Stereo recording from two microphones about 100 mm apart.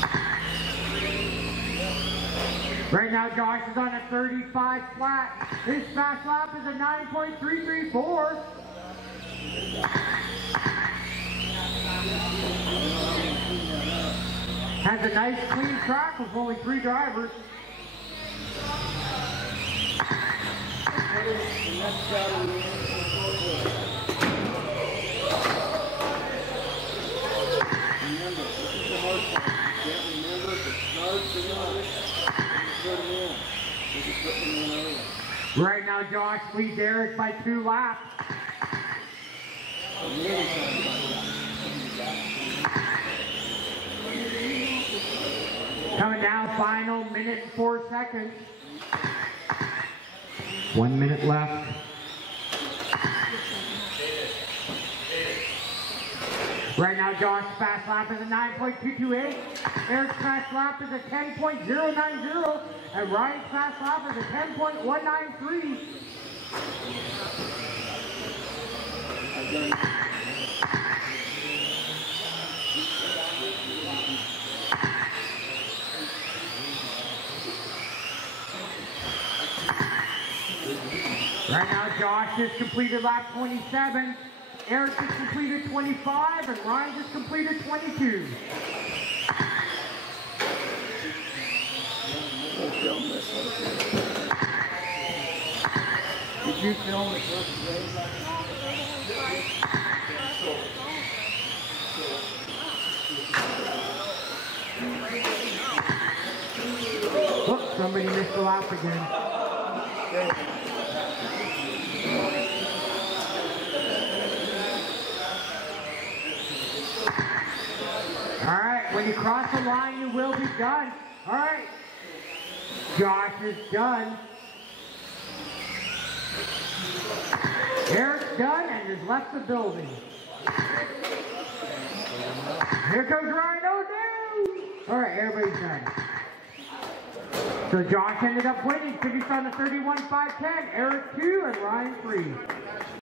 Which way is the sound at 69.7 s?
40° right (ahead or behind).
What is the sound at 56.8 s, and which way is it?
A man's voice, 40° right (ahead or behind).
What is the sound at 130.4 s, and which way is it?
A man's voice, 40° right (ahead or behind).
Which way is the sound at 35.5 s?
40° right (ahead or behind).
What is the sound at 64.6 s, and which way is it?
A man's voice, 30° right (ahead or behind).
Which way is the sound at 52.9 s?
40° right (ahead or behind).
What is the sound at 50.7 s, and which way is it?
A man's voice, 40° right (ahead or behind).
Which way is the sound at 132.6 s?
40° right (ahead or behind).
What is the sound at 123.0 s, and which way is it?
A man's voice, 35° right (ahead or behind).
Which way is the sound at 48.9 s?
40° right (ahead or behind).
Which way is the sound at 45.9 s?
40° right (ahead or behind).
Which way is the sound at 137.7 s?
40° right (ahead or behind).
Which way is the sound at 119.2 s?
40° right (ahead or behind).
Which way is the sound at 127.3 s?
40° right (ahead or behind).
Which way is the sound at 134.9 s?
40° right (ahead or behind).